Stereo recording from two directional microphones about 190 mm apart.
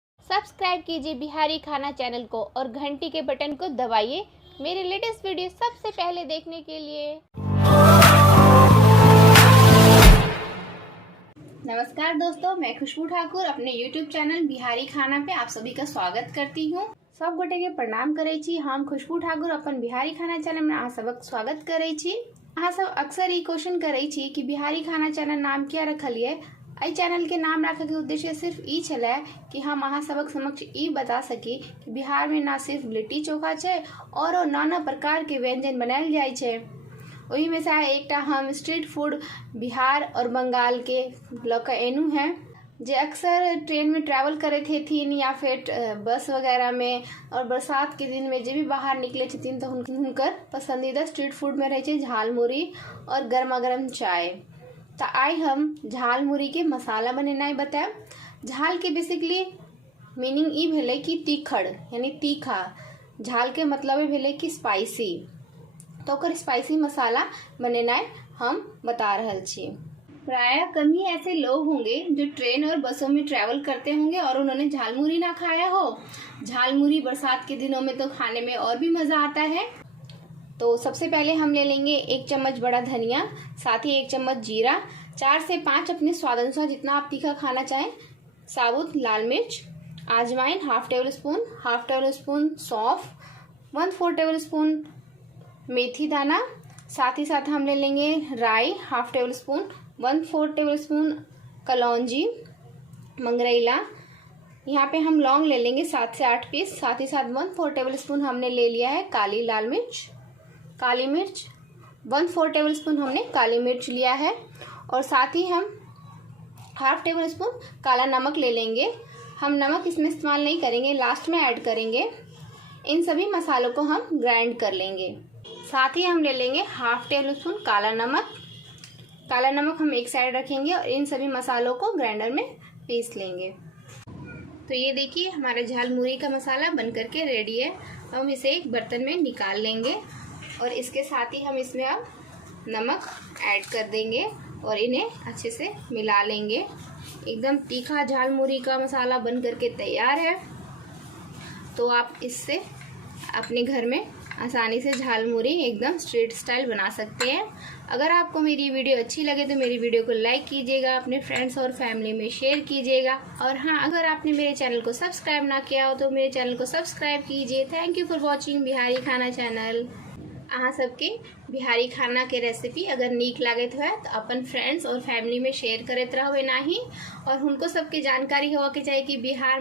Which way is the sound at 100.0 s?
25° right (ahead or behind).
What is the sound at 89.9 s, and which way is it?
A woman's voice, 35° right (ahead or behind).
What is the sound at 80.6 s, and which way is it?
A woman's voice, 25° right (ahead or behind).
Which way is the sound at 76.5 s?
35° right (ahead or behind).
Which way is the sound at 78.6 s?
35° right (ahead or behind).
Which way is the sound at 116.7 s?
20° right (ahead or behind).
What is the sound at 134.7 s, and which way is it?
A woman's voice, 45° right (ahead or behind).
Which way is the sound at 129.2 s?
15° right (ahead or behind).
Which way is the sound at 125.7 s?
10° right (ahead or behind).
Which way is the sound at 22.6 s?
15° right (ahead or behind).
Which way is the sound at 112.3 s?
20° right (ahead or behind).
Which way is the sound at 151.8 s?
45° right (ahead or behind).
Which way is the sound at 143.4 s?
45° right (ahead or behind).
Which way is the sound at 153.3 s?
45° right (ahead or behind).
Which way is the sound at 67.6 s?
20° right (ahead or behind).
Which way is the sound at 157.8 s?
45° right (ahead or behind).